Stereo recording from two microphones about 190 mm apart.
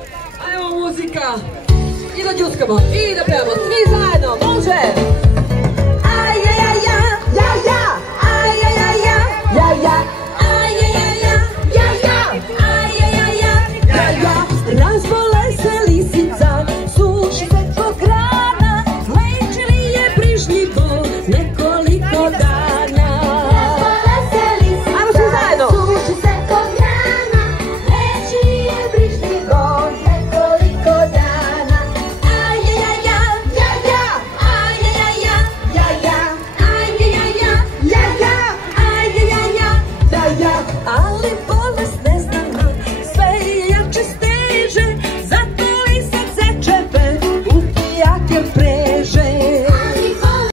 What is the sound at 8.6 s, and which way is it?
Music, 5° left (ahead or behind).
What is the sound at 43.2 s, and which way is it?
Music, 45° left (ahead or behind).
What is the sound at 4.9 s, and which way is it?
Music, 5° right (ahead or behind).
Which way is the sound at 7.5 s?
15° right (ahead or behind).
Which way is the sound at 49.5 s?
60° right (ahead or behind).